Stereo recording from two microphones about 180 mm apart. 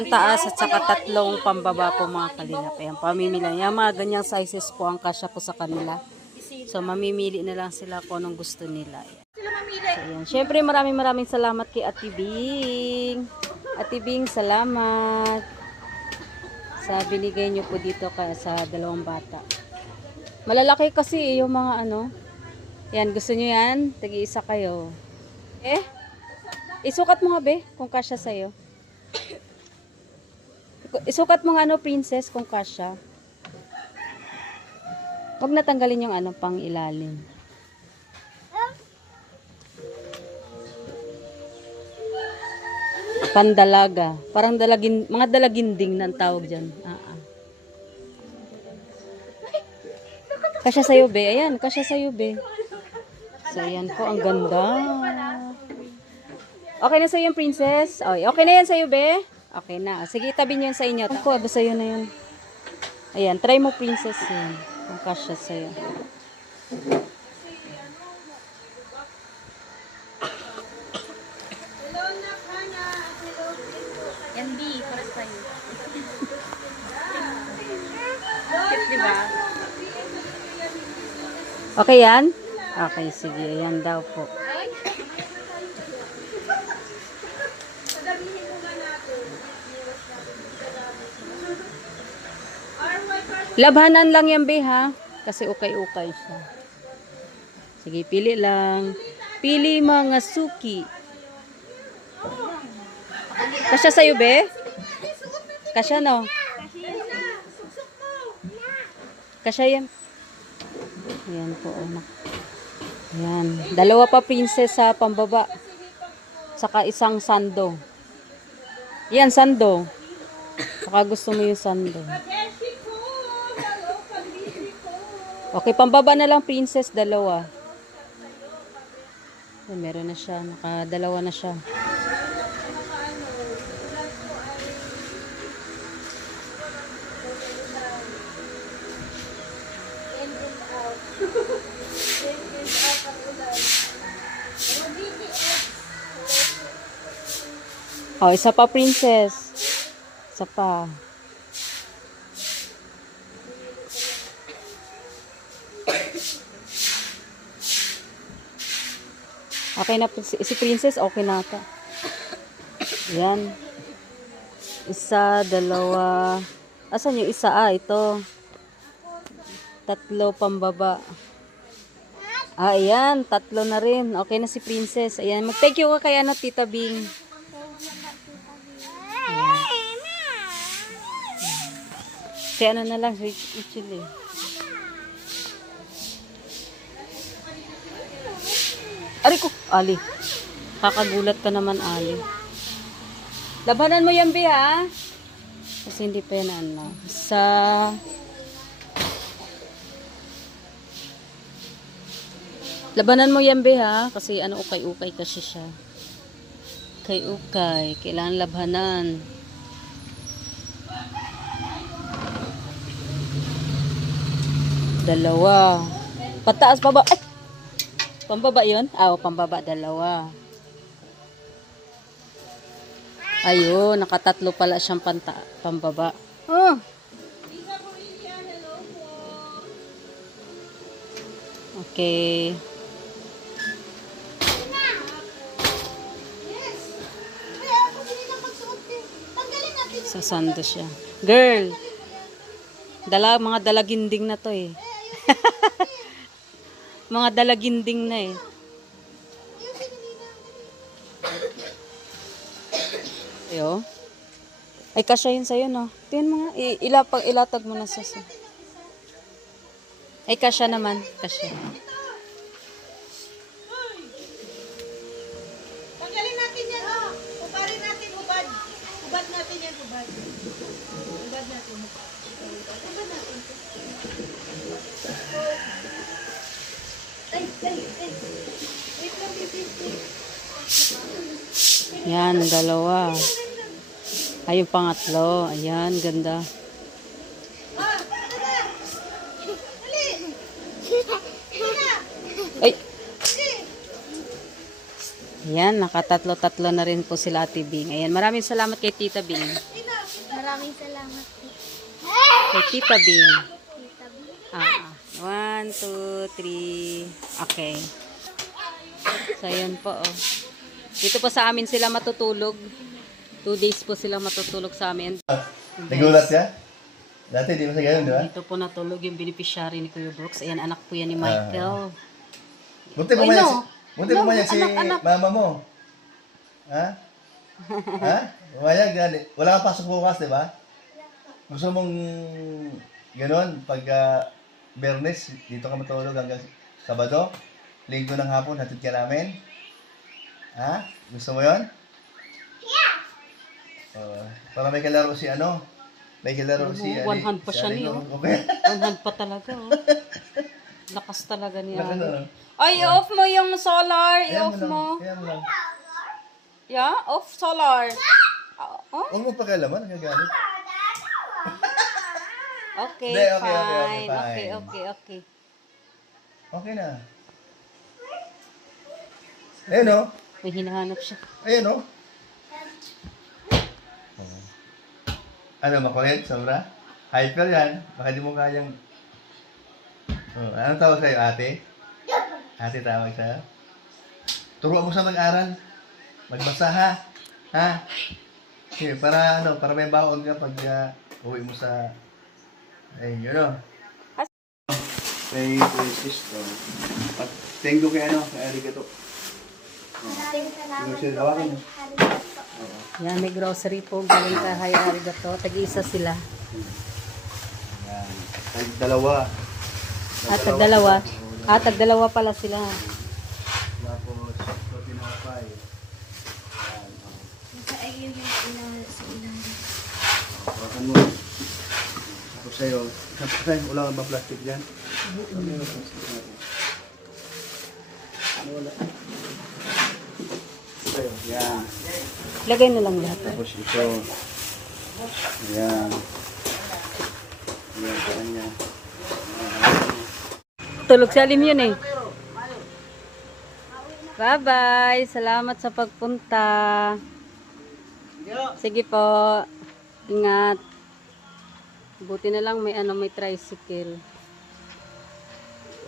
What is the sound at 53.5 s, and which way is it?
Speech, 20° left (ahead or behind).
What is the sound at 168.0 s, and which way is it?
Music, 5° left (ahead or behind).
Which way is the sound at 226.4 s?
25° left (ahead or behind).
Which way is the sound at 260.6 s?
15° left (ahead or behind).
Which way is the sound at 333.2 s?
70° left (ahead or behind).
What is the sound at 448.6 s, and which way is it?
Speech, 15° left (ahead or behind).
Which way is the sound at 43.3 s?
30° left (ahead or behind).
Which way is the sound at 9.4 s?
75° left (ahead or behind).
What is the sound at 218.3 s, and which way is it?
Speech, 35° left (ahead or behind).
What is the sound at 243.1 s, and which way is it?
Speech, 10° left (ahead or behind).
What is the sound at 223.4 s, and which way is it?
Speech, 20° left (ahead or behind).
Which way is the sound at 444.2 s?
10° left (ahead or behind).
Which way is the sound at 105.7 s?
35° left (ahead or behind).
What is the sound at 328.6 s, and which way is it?
A man's voice, 75° left (ahead or behind).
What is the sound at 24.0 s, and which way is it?
Speech, 30° left (ahead or behind).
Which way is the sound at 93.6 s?
35° left (ahead or behind).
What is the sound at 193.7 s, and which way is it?
A woman's voice, 30° left (ahead or behind).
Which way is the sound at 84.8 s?
15° left (ahead or behind).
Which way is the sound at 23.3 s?
30° left (ahead or behind).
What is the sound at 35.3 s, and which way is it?
Speech, 30° left (ahead or behind).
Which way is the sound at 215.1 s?
30° left (ahead or behind).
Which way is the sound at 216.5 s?
25° left (ahead or behind).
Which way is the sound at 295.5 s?
15° left (ahead or behind).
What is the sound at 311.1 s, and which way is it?
Speech, 10° left (ahead or behind).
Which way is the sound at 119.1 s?
30° left (ahead or behind).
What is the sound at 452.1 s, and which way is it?
Speech, 15° left (ahead or behind).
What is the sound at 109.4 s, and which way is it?
Speech, 35° left (ahead or behind).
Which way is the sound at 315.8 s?
70° left (ahead or behind).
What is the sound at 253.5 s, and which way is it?
Speech, 20° left (ahead or behind).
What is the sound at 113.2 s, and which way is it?
Speech, 30° left (ahead or behind).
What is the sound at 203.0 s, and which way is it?
Speech, 25° left (ahead or behind).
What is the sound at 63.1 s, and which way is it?
Speech, 25° left (ahead or behind).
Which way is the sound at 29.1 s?
35° left (ahead or behind).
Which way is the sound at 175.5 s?
40° left (ahead or behind).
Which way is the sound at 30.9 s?
30° left (ahead or behind).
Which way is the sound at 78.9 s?
75° left (ahead or behind).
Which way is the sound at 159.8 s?
25° left (ahead or behind).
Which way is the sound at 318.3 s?
5° left (ahead or behind).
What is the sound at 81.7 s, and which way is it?
A woman's voice, 20° left (ahead or behind).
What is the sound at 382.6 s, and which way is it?
Speech, 75° left (ahead or behind).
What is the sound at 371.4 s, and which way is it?
A man's voice, 80° left.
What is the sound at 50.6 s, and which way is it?
Speech, 35° left (ahead or behind).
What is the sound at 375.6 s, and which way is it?
A man's voice, 90° left.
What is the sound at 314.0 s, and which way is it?
Speech, 15° left (ahead or behind).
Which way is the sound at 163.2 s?
20° left (ahead or behind).